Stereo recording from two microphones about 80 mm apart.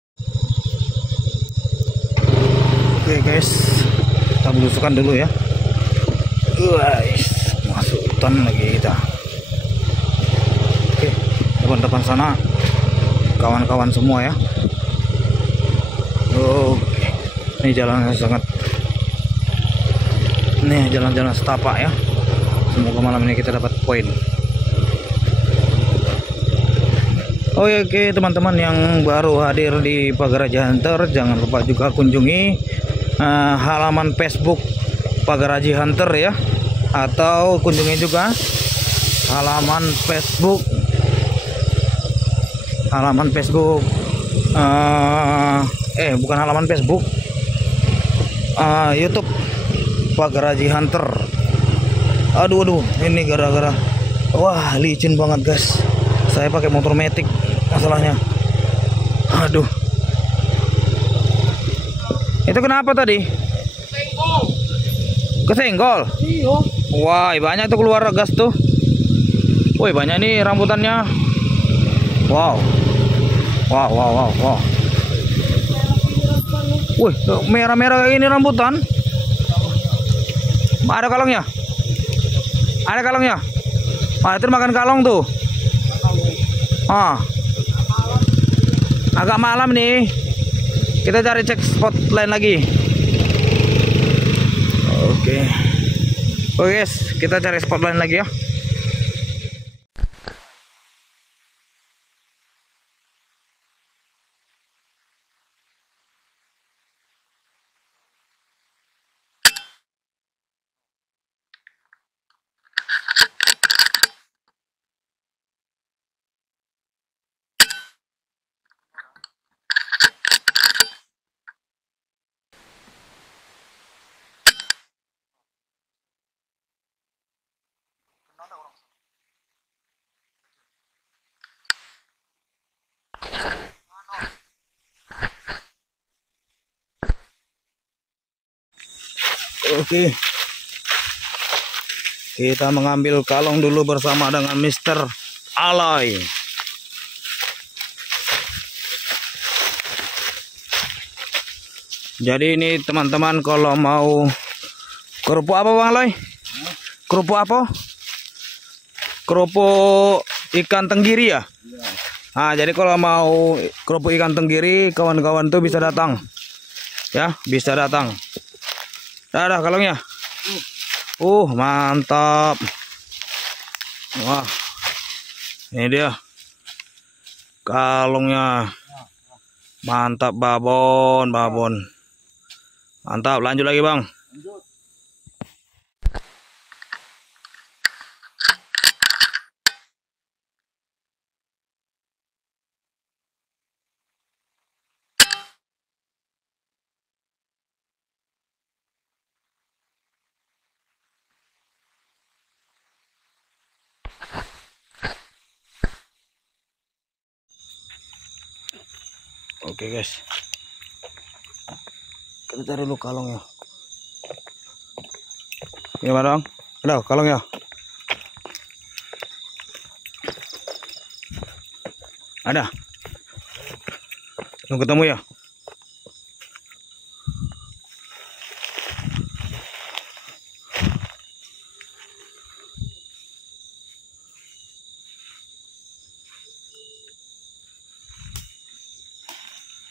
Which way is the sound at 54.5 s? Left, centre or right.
Left.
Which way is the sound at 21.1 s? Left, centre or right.
Centre.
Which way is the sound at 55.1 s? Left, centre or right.
Left.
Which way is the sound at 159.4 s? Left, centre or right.
Centre.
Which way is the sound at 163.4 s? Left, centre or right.
Left.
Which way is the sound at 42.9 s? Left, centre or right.
Left.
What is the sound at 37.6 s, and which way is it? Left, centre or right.
Speech, centre.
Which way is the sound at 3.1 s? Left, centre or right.
Left.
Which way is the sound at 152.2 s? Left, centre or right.
Centre.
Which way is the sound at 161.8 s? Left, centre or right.
Left.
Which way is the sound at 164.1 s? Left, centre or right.
Left.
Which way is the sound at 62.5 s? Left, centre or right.
Left.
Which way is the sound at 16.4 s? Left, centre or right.
Centre.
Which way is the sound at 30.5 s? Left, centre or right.
Left.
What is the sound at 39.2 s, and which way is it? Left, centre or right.
A man's voice, left.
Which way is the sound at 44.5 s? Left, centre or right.
Centre.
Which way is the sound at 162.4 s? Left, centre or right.
Centre.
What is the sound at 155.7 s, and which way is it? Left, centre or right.
Speech, centre.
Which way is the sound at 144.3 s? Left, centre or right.
Centre.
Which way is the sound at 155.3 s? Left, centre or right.
Left.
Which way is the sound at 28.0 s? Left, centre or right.
Left.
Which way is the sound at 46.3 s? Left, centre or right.
Left.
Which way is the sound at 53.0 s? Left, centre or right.
Centre.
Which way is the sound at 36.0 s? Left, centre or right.
Left.